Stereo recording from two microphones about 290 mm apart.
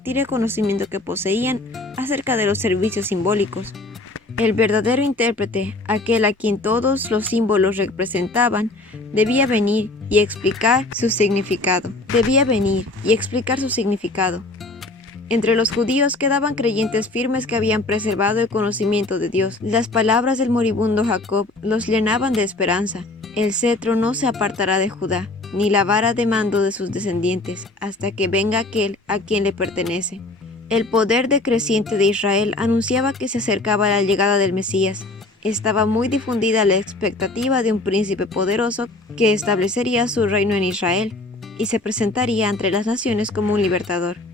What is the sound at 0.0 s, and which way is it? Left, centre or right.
Speech, centre.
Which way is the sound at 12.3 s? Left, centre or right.
Centre.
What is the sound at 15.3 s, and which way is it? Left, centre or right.
Speech, centre.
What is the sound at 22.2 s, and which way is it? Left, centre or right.
Speech, centre.